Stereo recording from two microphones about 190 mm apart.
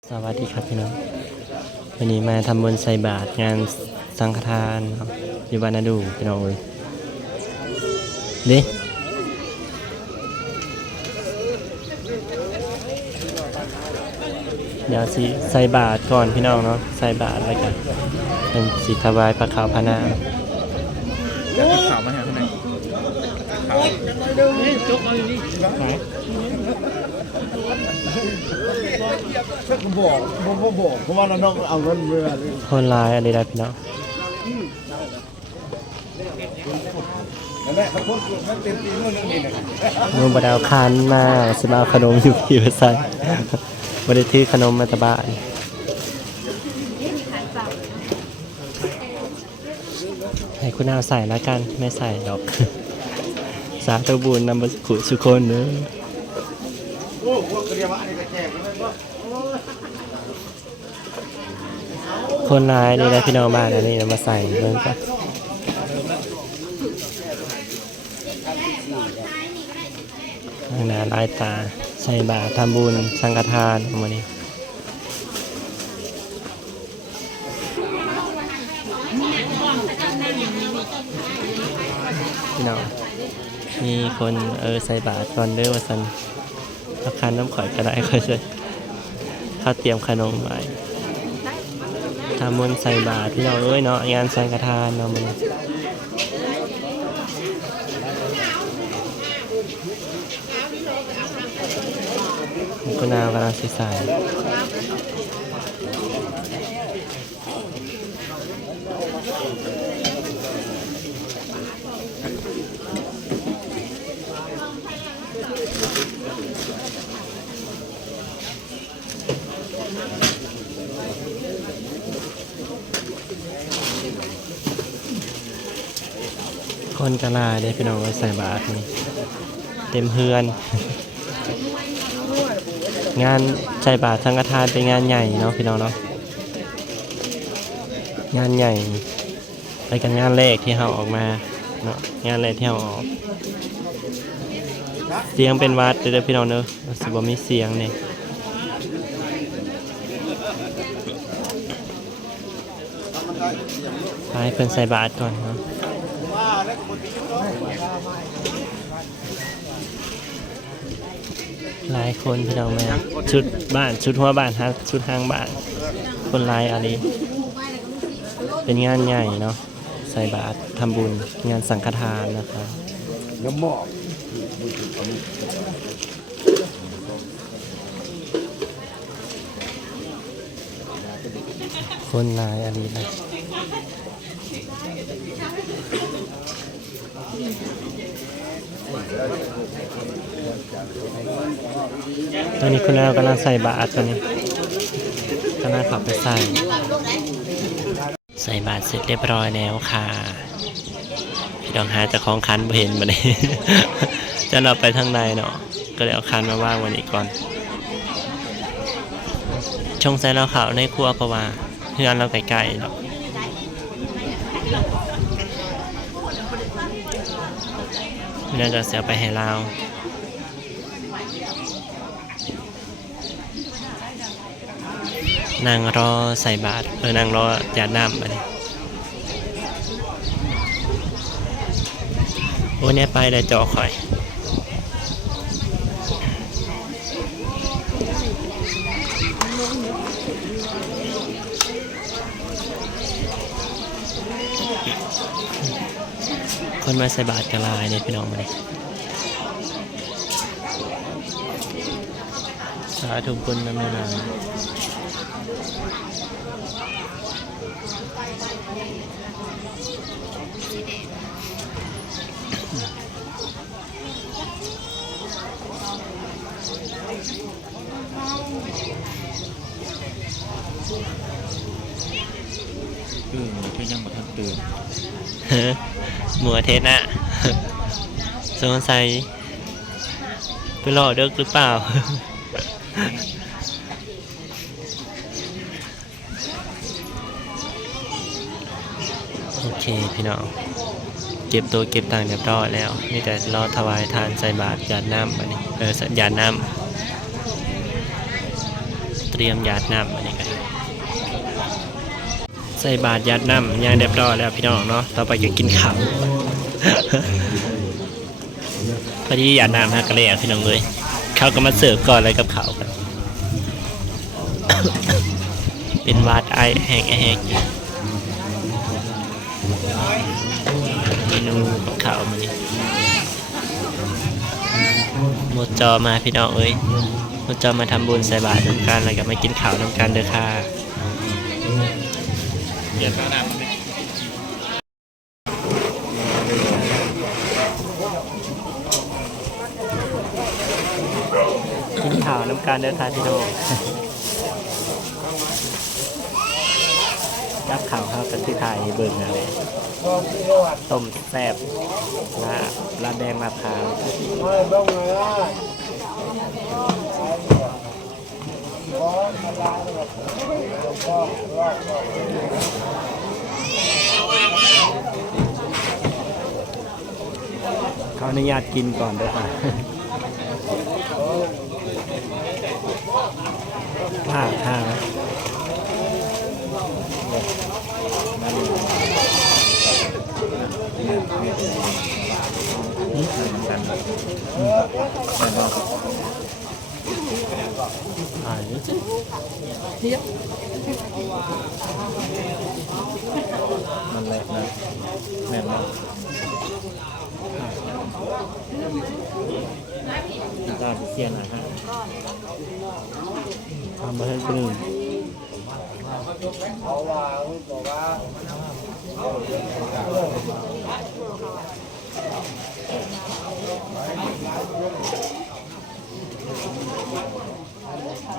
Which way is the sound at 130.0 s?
Centre (ahead or behind).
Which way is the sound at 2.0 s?
Centre (ahead or behind).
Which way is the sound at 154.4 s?
5° right (ahead or behind).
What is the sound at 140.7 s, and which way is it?
Speech, centre (ahead or behind).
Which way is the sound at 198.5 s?
Centre (ahead or behind).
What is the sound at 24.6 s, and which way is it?
Speech, 70° right (ahead or behind).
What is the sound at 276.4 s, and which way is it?
Speech, centre (ahead or behind).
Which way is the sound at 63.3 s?
10° left (ahead or behind).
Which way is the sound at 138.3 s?
15° left (ahead or behind).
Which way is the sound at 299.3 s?
10° right (ahead or behind).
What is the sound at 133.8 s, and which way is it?
Speech, 10° left (ahead or behind).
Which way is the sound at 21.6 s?
70° left (ahead or behind).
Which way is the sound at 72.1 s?
15° right (ahead or behind).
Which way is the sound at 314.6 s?
25° left (ahead or behind).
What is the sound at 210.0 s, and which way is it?
Speech, 10° right (ahead or behind).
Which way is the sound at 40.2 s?
10° left (ahead or behind).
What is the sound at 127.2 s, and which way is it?
Speech, 10° left (ahead or behind).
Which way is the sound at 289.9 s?
15° right (ahead or behind).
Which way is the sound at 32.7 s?
5° left (ahead or behind).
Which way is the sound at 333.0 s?
50° left (ahead or behind).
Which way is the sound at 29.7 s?
75° left (ahead or behind).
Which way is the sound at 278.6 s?
Centre (ahead or behind).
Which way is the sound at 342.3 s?
Centre (ahead or behind).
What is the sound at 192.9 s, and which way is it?
A man's voice, 10° right (ahead or behind).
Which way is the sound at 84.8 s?
15° left (ahead or behind).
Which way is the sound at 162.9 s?
5° left (ahead or behind).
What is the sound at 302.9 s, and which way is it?
Speech, centre (ahead or behind).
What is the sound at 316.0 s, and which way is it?
Speech, 5° left (ahead or behind).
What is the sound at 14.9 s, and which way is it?
Speech, 10° left (ahead or behind).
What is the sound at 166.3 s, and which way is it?
Speech, 5° right (ahead or behind).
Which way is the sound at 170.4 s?
5° left (ahead or behind).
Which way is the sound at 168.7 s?
10° right (ahead or behind).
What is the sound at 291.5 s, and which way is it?
Speech, 20° right (ahead or behind).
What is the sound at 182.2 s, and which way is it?
Speech, 15° left (ahead or behind).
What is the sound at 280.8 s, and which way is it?
Speech, 5° right (ahead or behind).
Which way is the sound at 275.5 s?
10° right (ahead or behind).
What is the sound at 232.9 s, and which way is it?
Speech, 30° left (ahead or behind).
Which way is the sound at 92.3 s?
5° right (ahead or behind).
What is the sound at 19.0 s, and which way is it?
Speech, centre (ahead or behind).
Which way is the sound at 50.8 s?
15° right (ahead or behind).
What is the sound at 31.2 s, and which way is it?
A man's voice, 35° left (ahead or behind).